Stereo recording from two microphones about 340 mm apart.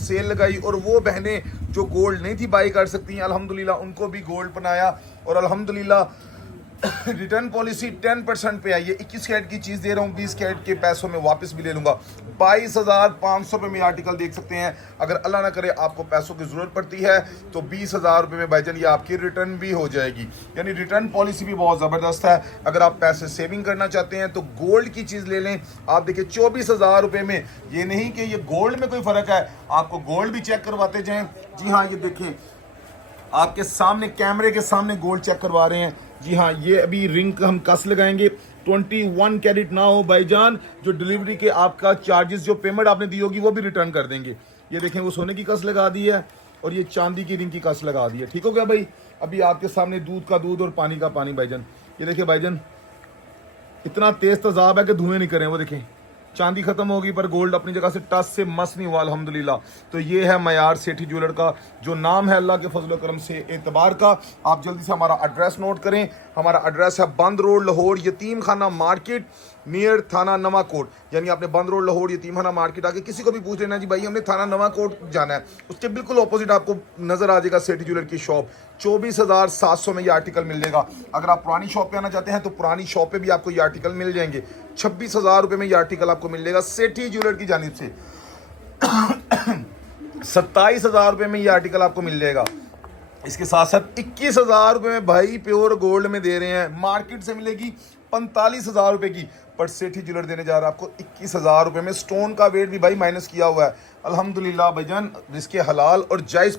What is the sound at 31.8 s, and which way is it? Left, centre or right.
A man's voice, centre.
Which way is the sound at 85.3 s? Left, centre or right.
Centre.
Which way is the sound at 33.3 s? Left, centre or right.
Centre.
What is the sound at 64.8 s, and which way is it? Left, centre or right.
A man's voice, centre.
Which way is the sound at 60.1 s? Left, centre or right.
Centre.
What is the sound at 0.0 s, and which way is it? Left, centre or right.
A man's voice, centre.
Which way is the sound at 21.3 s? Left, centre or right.
Centre.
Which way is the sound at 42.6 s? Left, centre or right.
Centre.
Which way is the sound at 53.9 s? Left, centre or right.
Centre.